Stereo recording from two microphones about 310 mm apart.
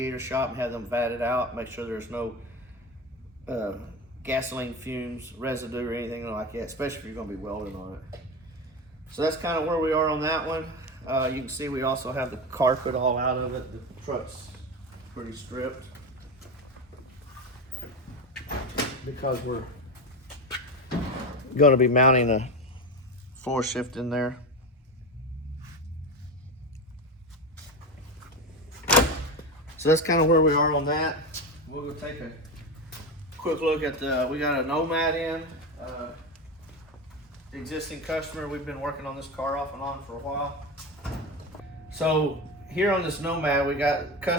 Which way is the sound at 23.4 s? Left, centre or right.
Centre.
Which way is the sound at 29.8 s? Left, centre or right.
Centre.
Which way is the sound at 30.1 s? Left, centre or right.
Left.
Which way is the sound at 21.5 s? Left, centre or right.
Left.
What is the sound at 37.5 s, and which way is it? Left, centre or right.
Speech, centre.